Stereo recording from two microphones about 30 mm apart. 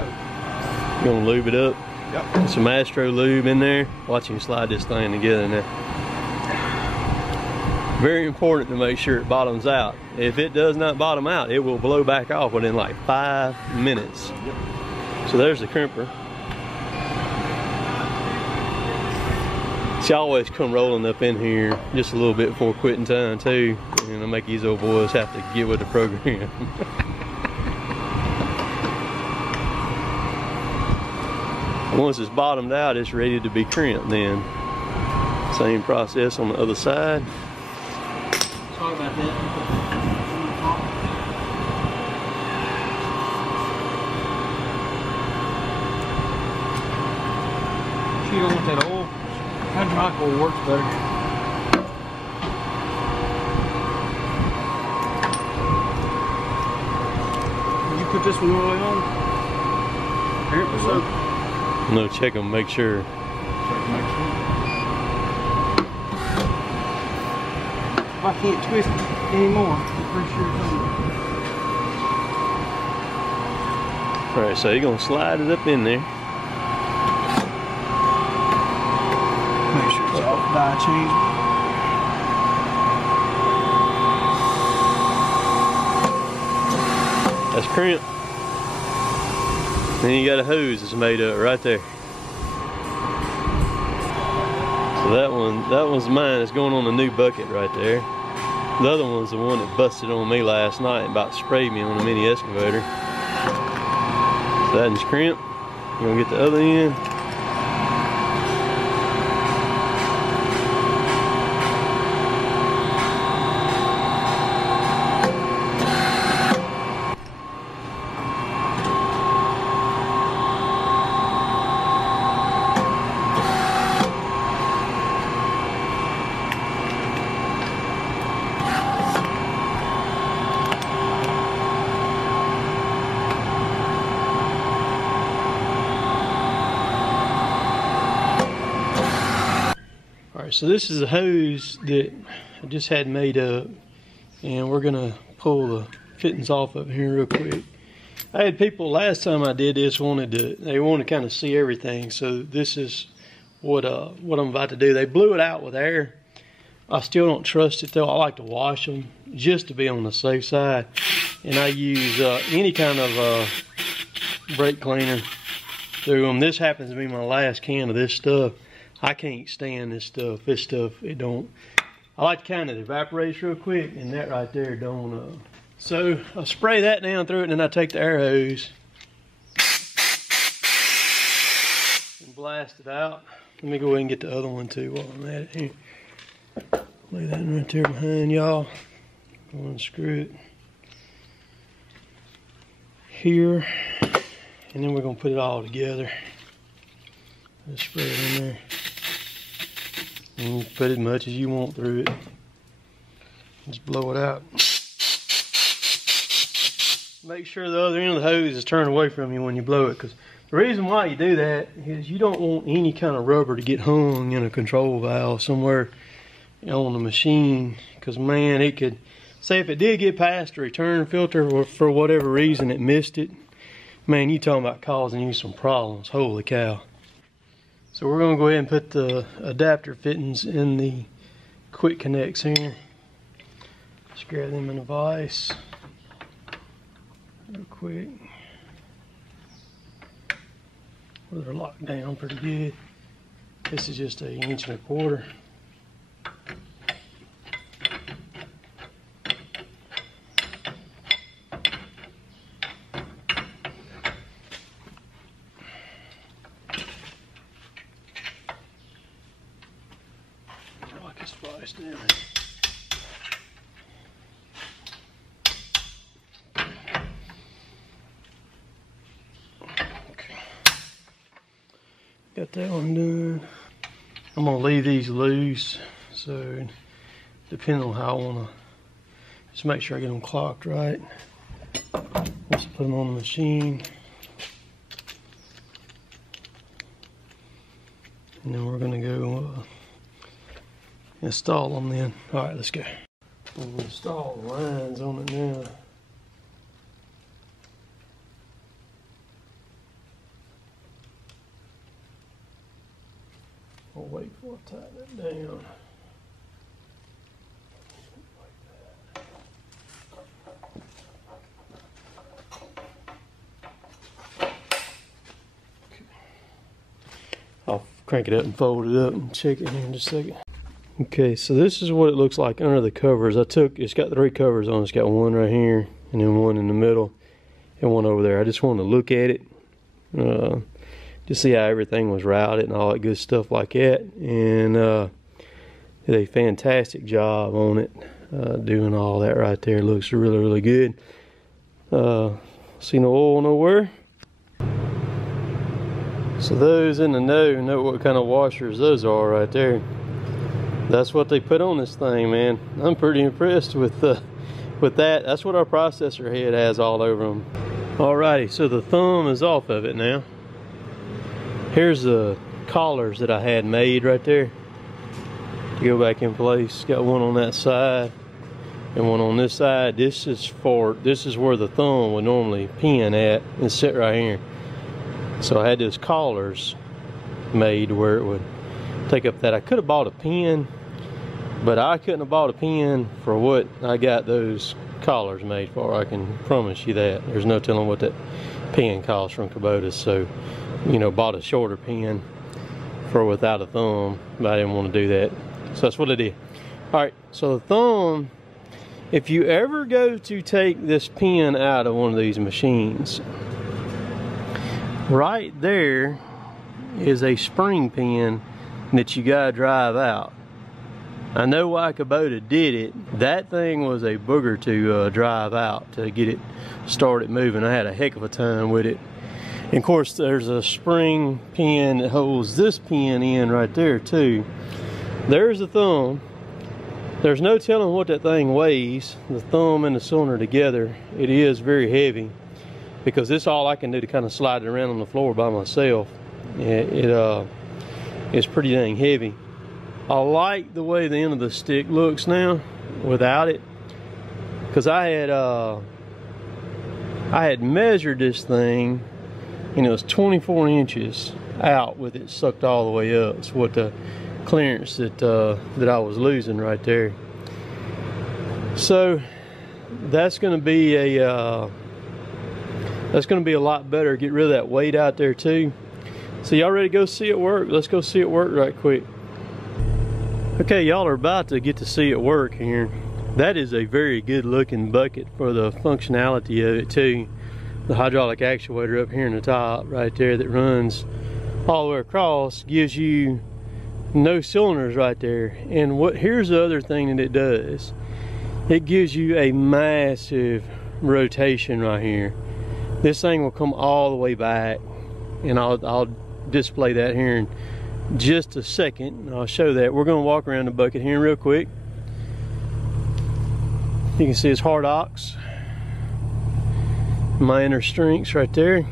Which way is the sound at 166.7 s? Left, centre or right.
Centre.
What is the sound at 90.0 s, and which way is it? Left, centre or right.
Speech, centre.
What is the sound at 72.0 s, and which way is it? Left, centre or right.
Train, centre.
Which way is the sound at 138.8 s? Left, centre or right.
Centre.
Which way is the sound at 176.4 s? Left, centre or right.
Left.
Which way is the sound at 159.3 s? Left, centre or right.
Left.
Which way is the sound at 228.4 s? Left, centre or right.
Left.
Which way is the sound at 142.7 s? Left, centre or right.
Left.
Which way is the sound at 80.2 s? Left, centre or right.
Centre.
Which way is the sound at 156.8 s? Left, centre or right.
Centre.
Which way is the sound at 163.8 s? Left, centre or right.
Centre.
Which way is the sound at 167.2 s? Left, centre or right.
Centre.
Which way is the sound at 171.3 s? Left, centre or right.
Centre.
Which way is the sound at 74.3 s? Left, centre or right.
Centre.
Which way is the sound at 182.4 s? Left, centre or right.
Centre.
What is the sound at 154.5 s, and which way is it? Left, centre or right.
Speech, left.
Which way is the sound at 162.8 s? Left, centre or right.
Centre.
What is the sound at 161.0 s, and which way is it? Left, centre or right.
Rub, centre.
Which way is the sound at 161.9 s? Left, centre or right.
Centre.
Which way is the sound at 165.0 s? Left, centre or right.
Centre.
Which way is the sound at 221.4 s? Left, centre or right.
Centre.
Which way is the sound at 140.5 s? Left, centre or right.
Left.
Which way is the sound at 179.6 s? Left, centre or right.
Centre.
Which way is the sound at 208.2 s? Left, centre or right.
Left.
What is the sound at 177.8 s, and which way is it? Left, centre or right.
Speech, centre.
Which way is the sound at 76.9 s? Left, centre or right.
Centre.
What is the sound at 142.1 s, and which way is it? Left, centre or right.
Speech, centre.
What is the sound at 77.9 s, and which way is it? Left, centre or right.
Vehicle, centre.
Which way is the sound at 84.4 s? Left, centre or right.
Centre.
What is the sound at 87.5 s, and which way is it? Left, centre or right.
Vehicle, centre.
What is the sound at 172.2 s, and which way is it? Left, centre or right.
Speech, centre.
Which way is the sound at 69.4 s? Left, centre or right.
Centre.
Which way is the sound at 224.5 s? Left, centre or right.
Centre.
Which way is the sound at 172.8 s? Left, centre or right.
Centre.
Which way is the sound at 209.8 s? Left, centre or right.
Centre.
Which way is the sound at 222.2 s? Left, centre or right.
Left.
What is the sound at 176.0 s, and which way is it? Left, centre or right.
Speech, centre.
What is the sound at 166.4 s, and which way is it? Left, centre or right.
A man's voice, left.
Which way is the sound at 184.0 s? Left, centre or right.
Left.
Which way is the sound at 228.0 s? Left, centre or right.
Centre.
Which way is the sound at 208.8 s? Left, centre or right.
Centre.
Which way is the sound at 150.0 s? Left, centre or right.
Centre.